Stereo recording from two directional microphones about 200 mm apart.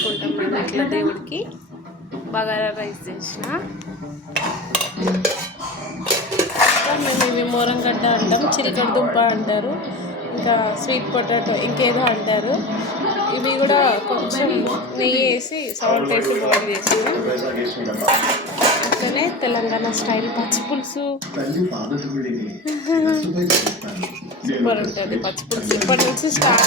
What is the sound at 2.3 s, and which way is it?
Speech, 10° left (ahead or behind).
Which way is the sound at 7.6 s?
30° left (ahead or behind).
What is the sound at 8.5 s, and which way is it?
A woman's voice, 25° left (ahead or behind).